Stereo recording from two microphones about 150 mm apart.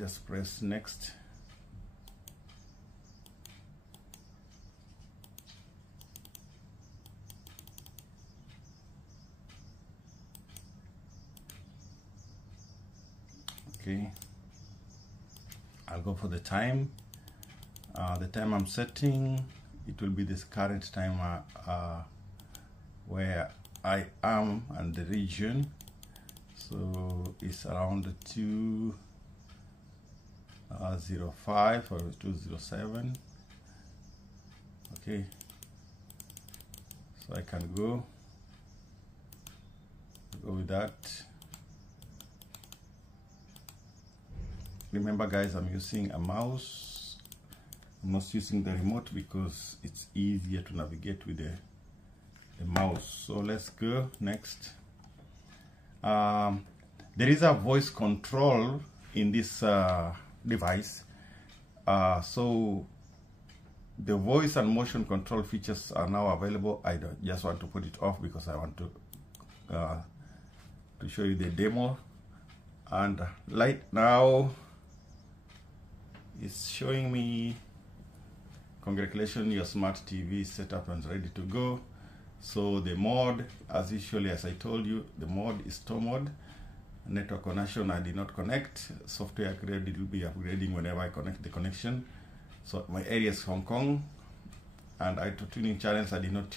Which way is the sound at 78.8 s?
5° left (ahead or behind).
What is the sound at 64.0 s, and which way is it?
Speech, 10° left (ahead or behind).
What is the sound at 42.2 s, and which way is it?
Typing, 45° left (ahead or behind).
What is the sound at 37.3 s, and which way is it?
Speech, 10° left (ahead or behind).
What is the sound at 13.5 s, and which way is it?
Typing, 10° left (ahead or behind).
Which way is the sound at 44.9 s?
5° left (ahead or behind).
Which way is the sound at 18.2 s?
5° left (ahead or behind).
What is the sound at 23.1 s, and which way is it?
Speech, 5° left (ahead or behind).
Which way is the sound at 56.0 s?
10° left (ahead or behind).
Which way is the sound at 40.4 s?
5° left (ahead or behind).